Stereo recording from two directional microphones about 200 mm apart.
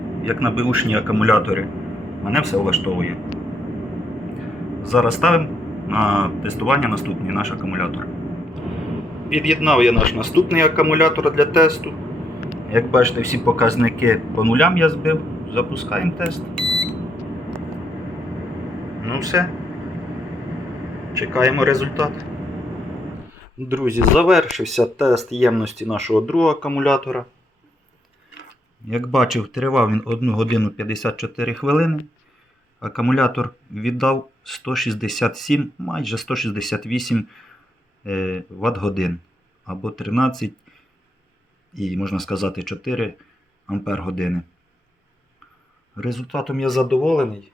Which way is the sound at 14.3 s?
5° left (ahead or behind).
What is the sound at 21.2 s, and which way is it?
A man's voice, 15° right (ahead or behind).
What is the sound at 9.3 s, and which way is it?
Speech, centre (ahead or behind).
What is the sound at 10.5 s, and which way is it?
A man's voice, 15° right (ahead or behind).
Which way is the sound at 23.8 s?
5° right (ahead or behind).